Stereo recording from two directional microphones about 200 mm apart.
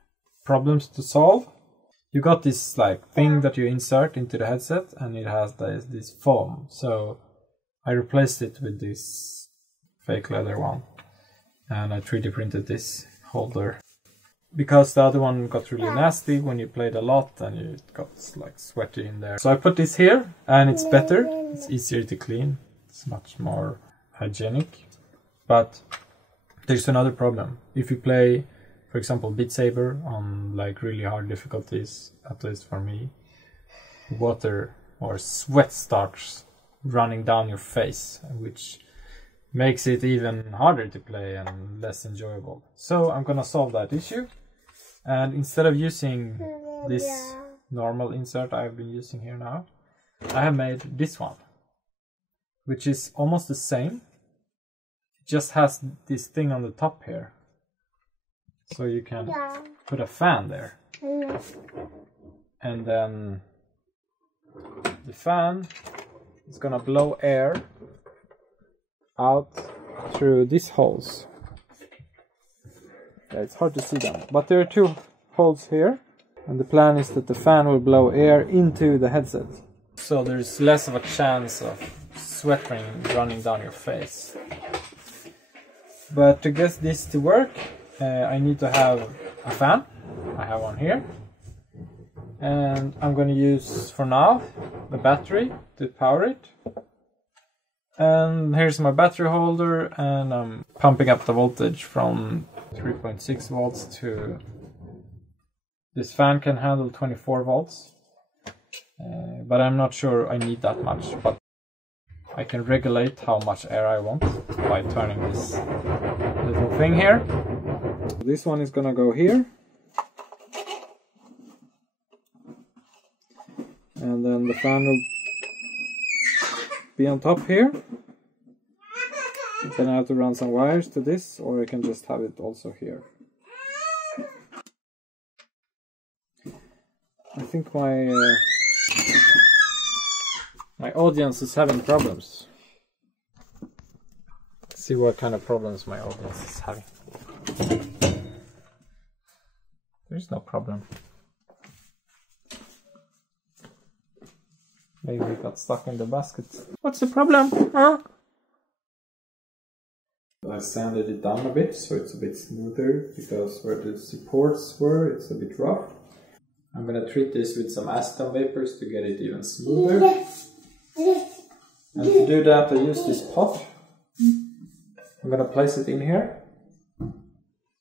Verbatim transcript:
problems to solve. You got this like thing that you insert into the headset, and it has this, this foam. So I replaced it with this fake leather one, and I three D printed this holder. Because the other one got really nasty when you played a lot and it got like sweaty in there. So I put this here, and it's better. It's easier to clean. It's much more hygienic. But there's another problem. If you play, for example, Beat Saber on like really hard difficulties, at least for me, water or sweat starts running down your face, which makes it even harder to play and less enjoyable. So I'm gonna solve that issue. And instead of using this normal insert I've been using here now, I have made this one, which is almost the same. It just has this thing on the top here. So you can yeah. put a fan there. Mm. And then the fan is gonna blow air out through these holes. Yeah, it's hard to see them, but there are two holes here, and the plan is that the fan will blow air into the headset. So there's less of a chance of sweating running down your face. But to get this to work, uh, I need to have a fan. I have one here. And I'm going to use, for now, the battery to power it. And here's my battery holder, and I'm pumping up the voltage from three point six volts to... This fan can handle twenty-four volts. Uh, but I'm not sure I need that much. But I can regulate how much air I want by turning this little thing here. This one is gonna go here. And then the fan will be on top here. Then I have to run some wires to this, or I can just have it also here. I think my uh, my audience is having problems. Let's see what kind of problems my audience is having. There's no problem. Maybe we got stuck in the basket. What's the problem? Huh? I sanded it down a bit so it's a bit smoother, because where the supports were, it's a bit rough. I'm gonna treat this with some acetone vapors to get it even smoother. And to do that, I use this pot. I'm gonna place it in here.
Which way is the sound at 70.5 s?
35° right (ahead or behind).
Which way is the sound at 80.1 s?
Centre (ahead or behind).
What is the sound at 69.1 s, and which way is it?
Speech, 5° right (ahead or behind).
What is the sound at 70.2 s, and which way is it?
Speech, 20° right (ahead or behind).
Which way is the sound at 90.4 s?
5° left (ahead or behind).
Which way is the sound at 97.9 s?
5° left (ahead or behind).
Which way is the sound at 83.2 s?
5° left (ahead or behind).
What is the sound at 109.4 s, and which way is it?
Speech, centre (ahead or behind).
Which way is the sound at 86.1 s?
5° left (ahead or behind).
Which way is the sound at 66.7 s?
5° right (ahead or behind).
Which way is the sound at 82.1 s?
Centre (ahead or behind).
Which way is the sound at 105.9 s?
5° left (ahead or behind).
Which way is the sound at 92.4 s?
10° left (ahead or behind).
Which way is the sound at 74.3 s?
10° right (ahead or behind).